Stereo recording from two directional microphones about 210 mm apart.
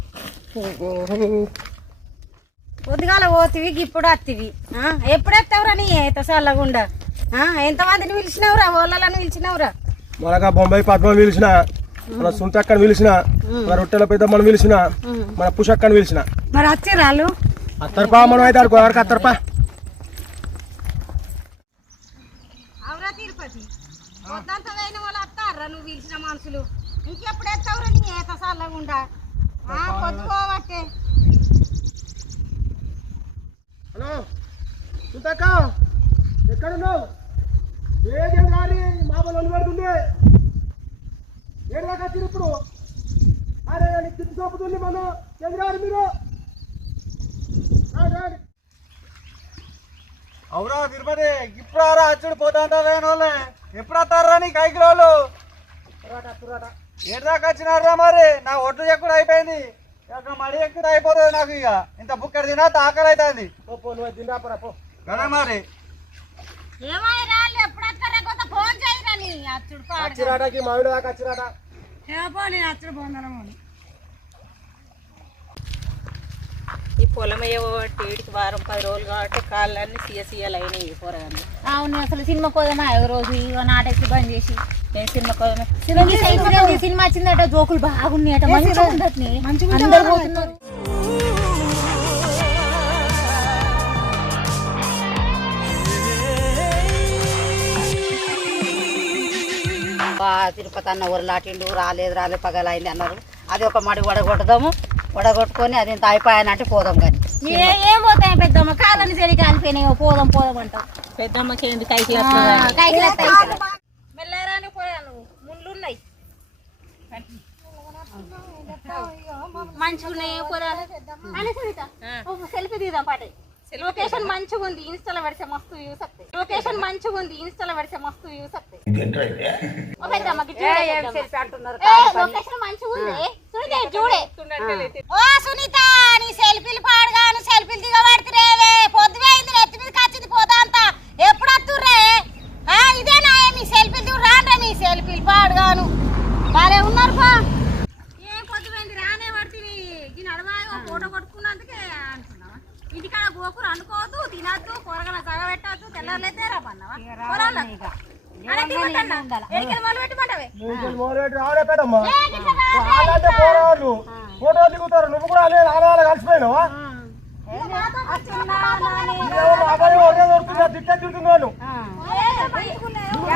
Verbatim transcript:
పొద్దుగాల పోతివి ఇప్పుడు వత్తివి ఎప్పుడు వస్తావురా నీ చల్లగుండా ఎంతమందిని పిలిచినావురా ఓళ్ళని పిలిచినావురా మనకు బొంబాయి పద్మని పిలిచిన మన సుంతక్కని పిలిచిన మన రొట్టెల పెద్దమ్మని పిలిచిన మన పుషక్కని పిలిచిన మరి వచ్చిరాళ్ళు అత్తరపా మనం అయితే ఆడుకో ఎవరికి అత్తరపా అవురా తిరుపతి పొద్దంత వేయిన వాళ్ళు వస్తారా నువ్వు పిలిచిన మనుషులు ఇంకెప్పుడు ఎత్తావురా నీ ఏత చల్లగుండా పొద్దుకోవట్టే హలో సుంతక్క ఎక్కడున్నావు ఏదేం రాని మా వాళ్ళు పెడుతుంది ఏడు దాకా వచ్చింది ఇప్పుడు అరే తిట్టు చూపుతుంది మనం ఎదురారు మీరు అవురా తిరుపతి ఇప్పుడు ఆరా అచ్చుడు పోతా వాళ్ళే ఎప్పుడు వస్తారా నీ కైకి వాళ్ళు ఏడు దాకా వచ్చినారా మరి నా ఒడ్లు ఎక్కువ అయిపోయింది మడి ఎక్కువ అయిపోతుంది నాకు ఇక ఇంత బుక్కడ తినా తాకలు అవుతుంది నువ్వు తిన్నాపరా పో కదా మరి అచ్చిరాటకి మామిడి దాకా అచ్చిరాట ఈ పొలం అయ్యేటి ఏడికి వారం పది రోజులు కాబట్టి కాళ్ళన్నీ సీయ సీయలు అయినాయి పోరాన్ని అవును అసలు సినిమా కోదమా ఐదు రోజు నాటకి బంద్ చేసి నేను సినిమా కోదమా సినిమా వచ్చిందట జోకులు బాగున్నాయట మంచిగా అందరు పోతున్నారు తిరుపతి అన్న ఊరు లాటిండు రాలేదు రాలేదు పగలైంది అన్నారు అది ఒక మడి వడగొట్టదాము వడగొట్టుకొని అది ఇంత అయిపోయానంటే పోదాం కానీ ఏం పోతాయి పెద్దమ్మ కాళ్ళని సరి కాలిపోయినాయి పోదాం పోదాం అంటాం పెద్దమ్మకి ఏంటి కైకి మెల్లరాని పోయాను ముళ్ళున్నాయి మంచిగా ఉన్నాయి పోదాను సెల్ఫీ తీద్దాం పాట లొకేషన్ మంచిగా ఉంది ఇన్స్టాలో పెడితే మస్తు యూస్ అవుతాయి లొకేషన్ మంచిగా ఉంది ఇన్స్టాలో పెడితే మస్తు యూస్ అవుతాయి లొకేషన్ మంచిగా ఉంది చూడే ఓ సునీత నీ సెల్ఫీలు పాడుగాను సెల్ఫీలు దిగబడితే పొద్దుపోయింది నెత్తి మీద కచ్చింది పోతా అంతా ఎప్పుడు వస్తుర్రే ఇదేనా మీ సెల్ఫీలు దిగు రాండ్రా మీ సెల్ఫీలు పాడుగాను బాగా ఉన్నారు పా ఏం పొద్దుపోయింది రానే పడుతుంది ఈ నడవాయో ఫోటో కొట్టుకున్నందుకే అంటున్నావా ఇంటికాడ గోకురు అనుకోవద్దు తినద్దు కూరగాయల సగ పెట్టద్దు తెల్లారులైతే రా పన్నావా ఫోటో దిగుతారు నువ్వు కూడా కలిసిపోయినావా తిట్టే తింటున్నాను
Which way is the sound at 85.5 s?
10° left (ahead or behind).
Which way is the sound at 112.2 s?
15° right (ahead or behind).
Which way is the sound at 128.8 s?
55° left (ahead or behind).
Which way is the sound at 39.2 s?
10° right (ahead or behind).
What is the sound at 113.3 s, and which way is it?
Speech, 10° left (ahead or behind).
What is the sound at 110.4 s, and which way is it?
Speech, 10° right (ahead or behind).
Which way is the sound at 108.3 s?
10° right (ahead or behind).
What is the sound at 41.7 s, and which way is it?
Speech, 5° left (ahead or behind).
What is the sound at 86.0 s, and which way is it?
Speech, 10° right (ahead or behind).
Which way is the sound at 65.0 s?
10° left (ahead or behind).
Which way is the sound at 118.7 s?
5° right (ahead or behind).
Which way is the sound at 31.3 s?
15° right (ahead or behind).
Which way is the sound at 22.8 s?
Centre (ahead or behind).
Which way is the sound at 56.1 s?
10° right (ahead or behind).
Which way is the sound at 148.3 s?
5° left (ahead or behind).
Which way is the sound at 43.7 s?
Centre (ahead or behind).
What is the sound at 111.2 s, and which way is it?
Speech, 20° left (ahead or behind).